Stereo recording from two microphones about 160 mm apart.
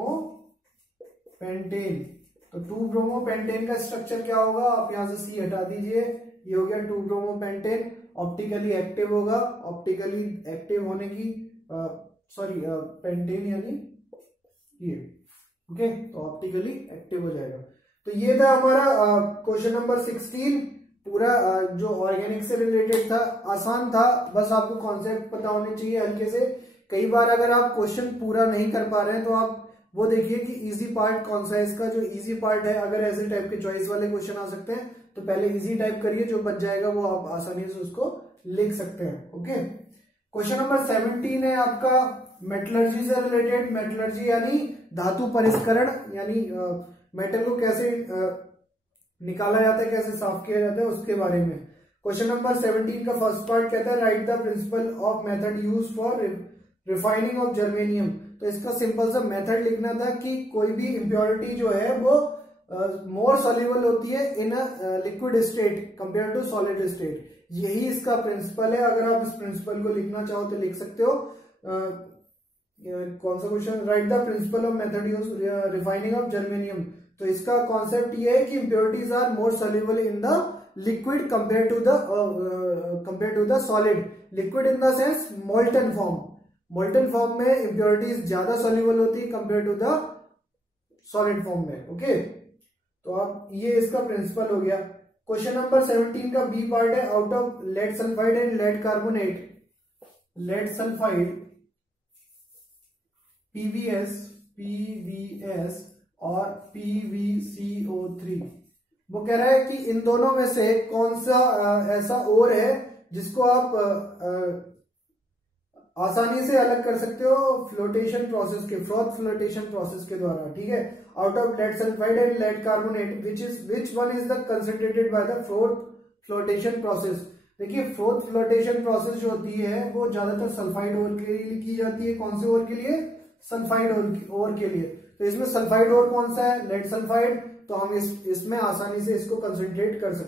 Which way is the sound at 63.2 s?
20° left (ahead or behind).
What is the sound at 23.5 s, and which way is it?
Speech, 20° left (ahead or behind).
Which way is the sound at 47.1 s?
20° left (ahead or behind).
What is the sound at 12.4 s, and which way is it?
Speech, 10° left (ahead or behind).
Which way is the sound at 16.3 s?
30° left (ahead or behind).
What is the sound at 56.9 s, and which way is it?
A man's voice, 15° left (ahead or behind).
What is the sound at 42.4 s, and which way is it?
Speech, 10° left (ahead or behind).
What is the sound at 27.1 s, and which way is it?
Speech, 20° left (ahead or behind).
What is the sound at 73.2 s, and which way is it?
Speech, 15° left (ahead or behind).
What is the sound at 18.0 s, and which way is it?
Speech, 15° left (ahead or behind).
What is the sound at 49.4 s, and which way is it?
A man's voice, 20° left (ahead or behind).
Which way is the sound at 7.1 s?
25° left (ahead or behind).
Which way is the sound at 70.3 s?
20° left (ahead or behind).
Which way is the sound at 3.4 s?
15° left (ahead or behind).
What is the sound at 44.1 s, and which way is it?
Speech, 20° left (ahead or behind).